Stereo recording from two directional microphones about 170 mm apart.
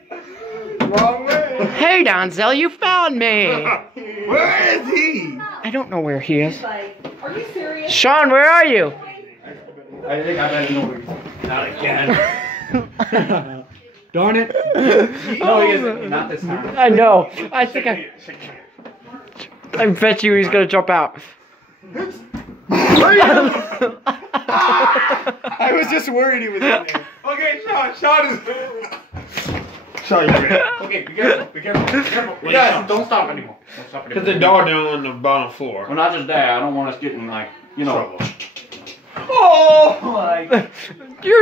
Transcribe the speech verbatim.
Wrong way. Hey, Donzel, you found me. Where is he? I don't know where he is. Are you serious? Sean, where are you? I think I better know where. Not again. Darn it. No, he isn't. Not this time. I know. I think I... I bet you he's going to jump out. I was just worried he was in there. Okay, Sean. Sean is... Sean, you're ready. Okay, be careful. Be careful. Be careful. Wait, guys, don't stop anymore. Don't stop anymore. Because the dog down on the bottom floor. Well, not just that. I don't want us getting, like, you know... Oh! Like... You're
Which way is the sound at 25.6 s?
60° left (ahead or behind).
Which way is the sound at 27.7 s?
65° left (ahead or behind).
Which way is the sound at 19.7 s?
10° left (ahead or behind).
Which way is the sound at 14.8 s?
30° right (ahead or behind).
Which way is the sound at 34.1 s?
40° left (ahead or behind).